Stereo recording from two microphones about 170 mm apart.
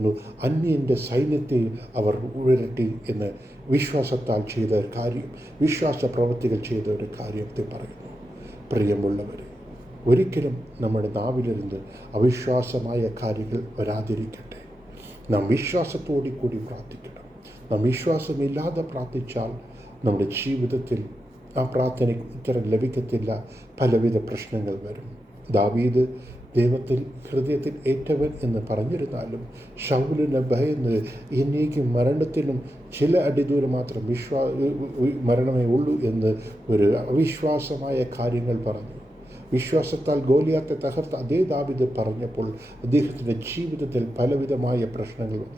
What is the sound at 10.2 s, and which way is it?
Speech, 15° right (ahead or behind).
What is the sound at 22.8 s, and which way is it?
Speech, 15° right (ahead or behind).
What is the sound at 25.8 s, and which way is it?
Speech, 15° right (ahead or behind).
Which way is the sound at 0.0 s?
15° right (ahead or behind).